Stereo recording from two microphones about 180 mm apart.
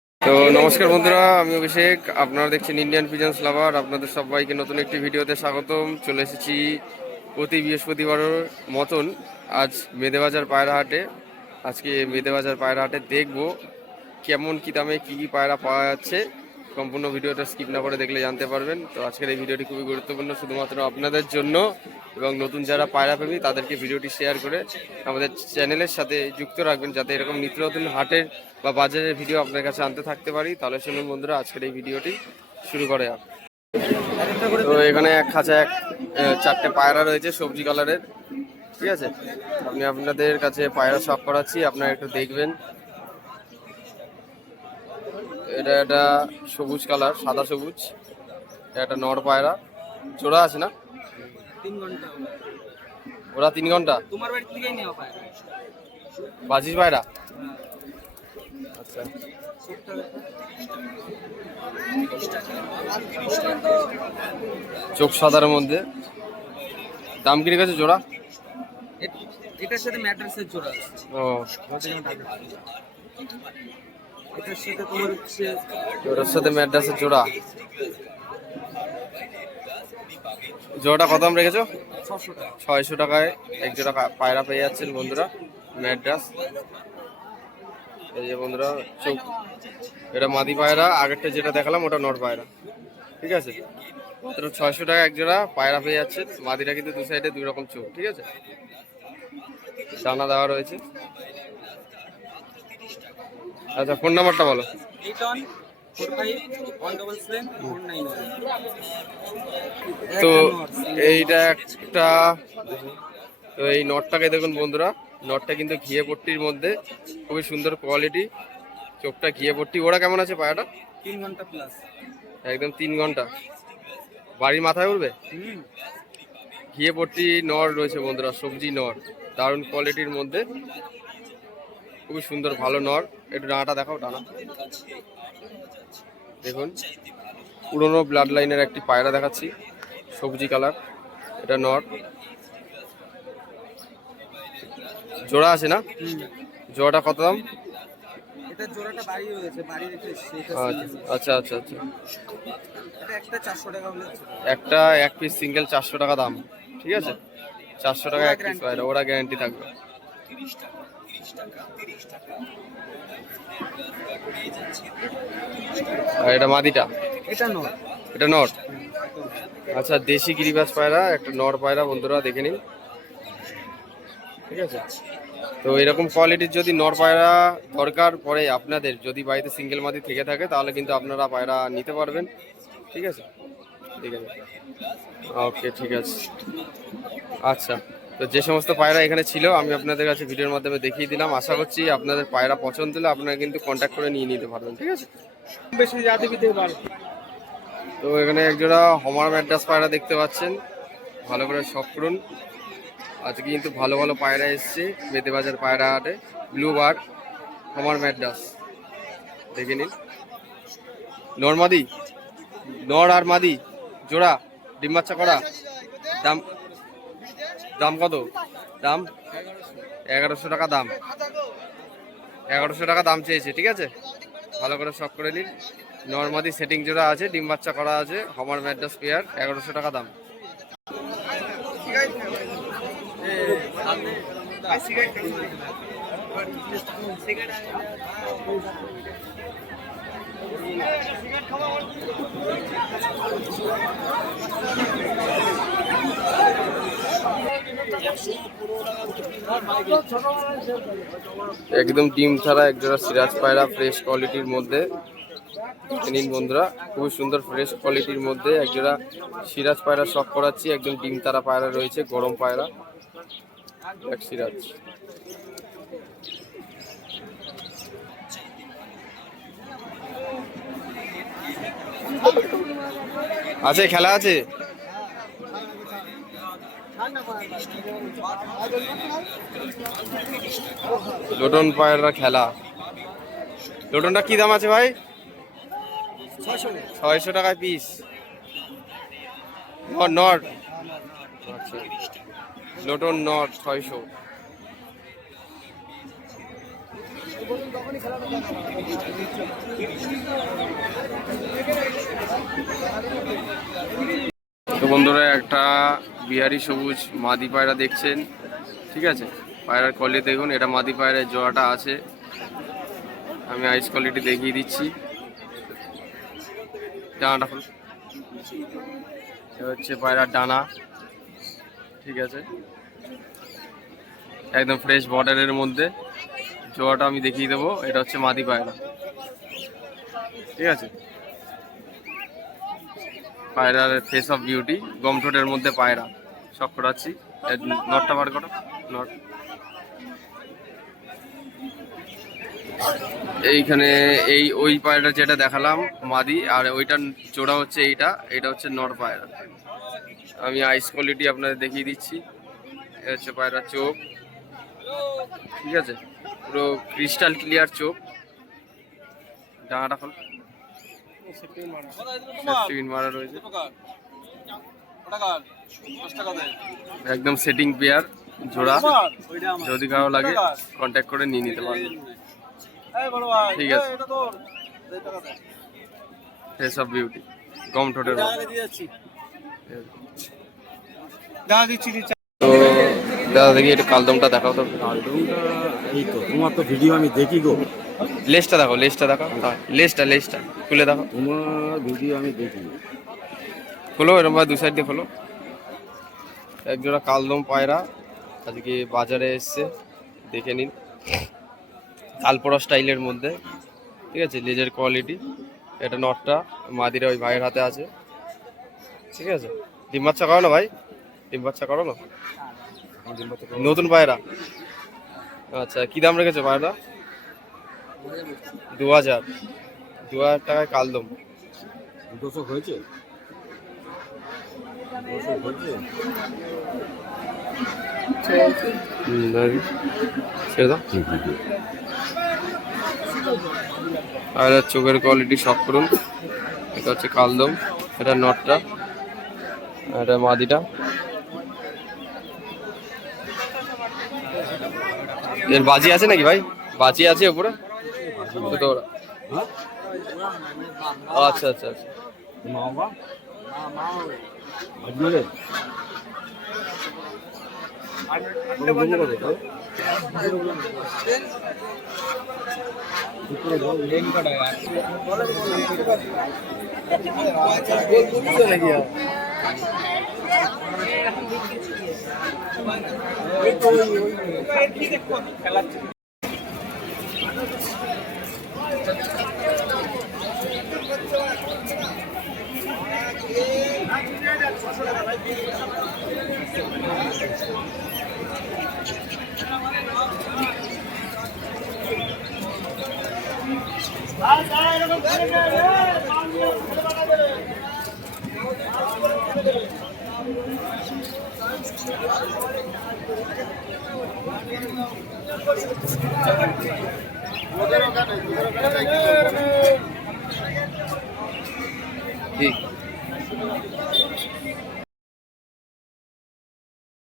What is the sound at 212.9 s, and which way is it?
A man's voice, 30° right (ahead or behind).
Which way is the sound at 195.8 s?
35° left (ahead or behind).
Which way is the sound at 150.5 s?
5° right (ahead or behind).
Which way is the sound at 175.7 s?
10° right (ahead or behind).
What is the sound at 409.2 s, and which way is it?
Speech, 5° right (ahead or behind).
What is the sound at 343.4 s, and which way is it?
Speech, centre (ahead or behind).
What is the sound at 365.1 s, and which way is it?
Speech, 25° right (ahead or behind).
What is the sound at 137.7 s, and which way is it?
Speech, 5° left (ahead or behind).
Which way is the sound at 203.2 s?
10° right (ahead or behind).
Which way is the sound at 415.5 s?
Centre (ahead or behind).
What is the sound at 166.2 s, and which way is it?
Speech, 15° right (ahead or behind).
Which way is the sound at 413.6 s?
Centre (ahead or behind).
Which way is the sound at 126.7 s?
5° right (ahead or behind).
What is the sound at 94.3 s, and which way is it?
A man's voice, 10° right (ahead or behind).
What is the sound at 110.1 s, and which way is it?
A man's voice, 10° right (ahead or behind).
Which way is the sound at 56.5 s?
10° right (ahead or behind).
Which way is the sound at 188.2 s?
10° right (ahead or behind).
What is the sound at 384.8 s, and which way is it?
Speech, 10° left (ahead or behind).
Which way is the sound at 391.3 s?
20° left (ahead or behind).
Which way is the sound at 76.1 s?
10° right (ahead or behind).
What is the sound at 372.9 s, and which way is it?
Speech, 15° right (ahead or behind).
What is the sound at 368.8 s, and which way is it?
Speech, 15° left (ahead or behind).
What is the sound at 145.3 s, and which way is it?
Speech, centre (ahead or behind).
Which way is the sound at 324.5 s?
Centre (ahead or behind).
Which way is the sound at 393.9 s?
Centre (ahead or behind).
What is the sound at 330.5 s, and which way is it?
A man's voice, 5° left (ahead or behind).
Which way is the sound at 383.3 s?
Centre (ahead or behind).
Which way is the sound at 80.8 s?
15° right (ahead or behind).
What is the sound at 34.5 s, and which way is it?
Speech, 10° left (ahead or behind).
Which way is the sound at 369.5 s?
Centre (ahead or behind).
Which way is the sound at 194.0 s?
25° right (ahead or behind).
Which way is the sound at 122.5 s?
5° right (ahead or behind).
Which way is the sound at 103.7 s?
10° right (ahead or behind).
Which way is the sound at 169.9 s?
10° right (ahead or behind).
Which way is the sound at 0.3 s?
10° right (ahead or behind).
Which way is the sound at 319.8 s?
5° left (ahead or behind).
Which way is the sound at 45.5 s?
Centre (ahead or behind).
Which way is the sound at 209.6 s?
10° right (ahead or behind).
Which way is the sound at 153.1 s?
5° right (ahead or behind).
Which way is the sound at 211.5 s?
25° right (ahead or behind).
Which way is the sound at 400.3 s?
Centre (ahead or behind).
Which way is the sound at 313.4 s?
Centre (ahead or behind).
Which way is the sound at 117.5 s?
10° right (ahead or behind).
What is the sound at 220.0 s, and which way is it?
Speech, 20° right (ahead or behind).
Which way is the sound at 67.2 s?
5° right (ahead or behind).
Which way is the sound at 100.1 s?
10° right (ahead or behind).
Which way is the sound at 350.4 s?
Centre (ahead or behind).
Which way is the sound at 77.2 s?
70° right (ahead or behind).